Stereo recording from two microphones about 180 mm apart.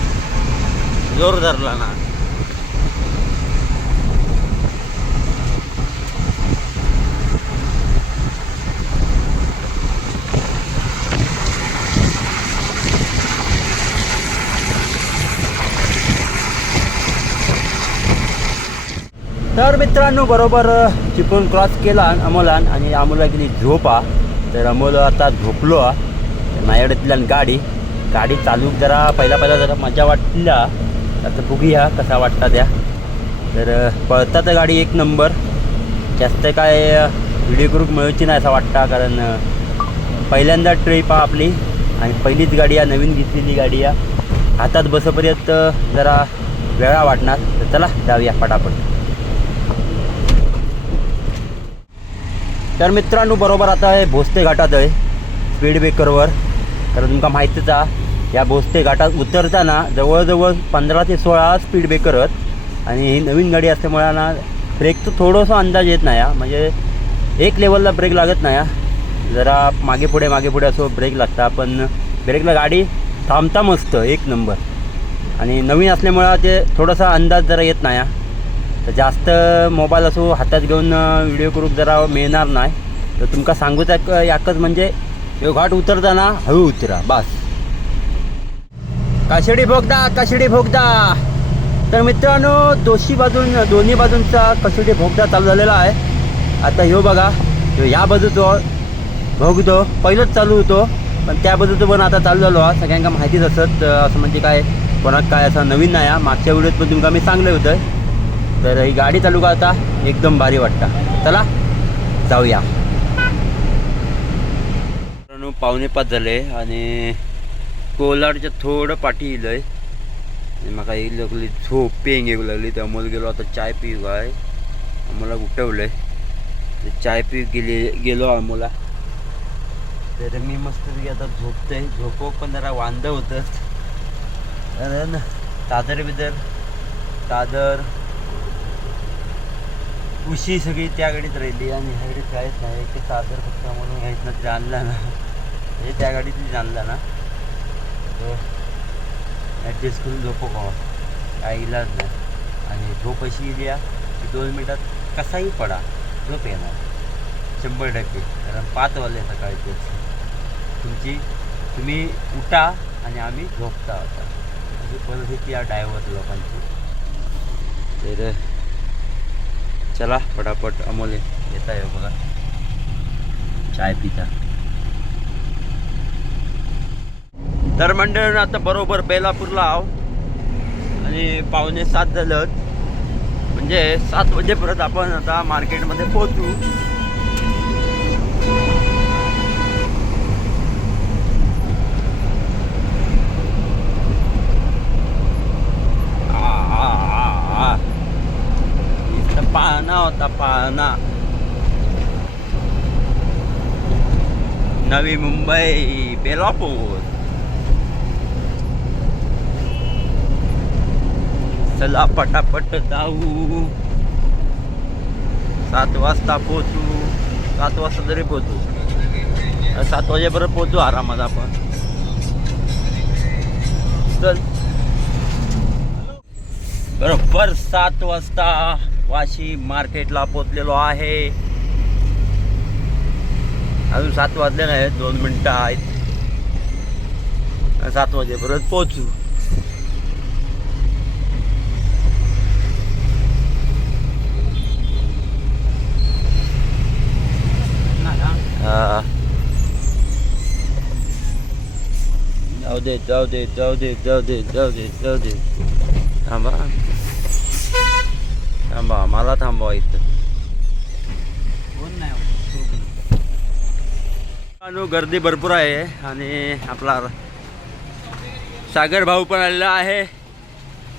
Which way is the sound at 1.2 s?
10° left (ahead or behind).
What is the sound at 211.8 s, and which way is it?
Speech, 25° right (ahead or behind).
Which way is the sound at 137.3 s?
5° right (ahead or behind).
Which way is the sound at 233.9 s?
15° right (ahead or behind).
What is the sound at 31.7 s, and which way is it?
Speech, 15° left (ahead or behind).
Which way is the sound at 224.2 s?
15° left (ahead or behind).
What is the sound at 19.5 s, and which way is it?
Speech, 15° left (ahead or behind).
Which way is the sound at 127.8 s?
35° right (ahead or behind).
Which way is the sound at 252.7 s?
40° right (ahead or behind).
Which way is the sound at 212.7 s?
35° right (ahead or behind).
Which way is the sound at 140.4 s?
5° right (ahead or behind).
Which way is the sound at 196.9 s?
30° left (ahead or behind).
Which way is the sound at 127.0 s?
10° right (ahead or behind).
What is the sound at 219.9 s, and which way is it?
Speech, 5° right (ahead or behind).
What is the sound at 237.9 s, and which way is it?
Speech, 20° right (ahead or behind).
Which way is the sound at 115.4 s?
Centre (ahead or behind).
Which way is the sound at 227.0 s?
30° right (ahead or behind).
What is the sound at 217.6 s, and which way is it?
Speech, 10° right (ahead or behind).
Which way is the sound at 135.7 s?
10° right (ahead or behind).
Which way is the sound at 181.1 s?
35° right (ahead or behind).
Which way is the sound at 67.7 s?
15° left (ahead or behind).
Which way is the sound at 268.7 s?
5° right (ahead or behind).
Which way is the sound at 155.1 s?
10° right (ahead or behind).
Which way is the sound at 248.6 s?
15° right (ahead or behind).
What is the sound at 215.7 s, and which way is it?
Speech, 20° right (ahead or behind).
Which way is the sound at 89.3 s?
20° left (ahead or behind).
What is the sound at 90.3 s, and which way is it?
Speech, 15° left (ahead or behind).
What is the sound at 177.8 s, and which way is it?
Speech, 15° right (ahead or behind).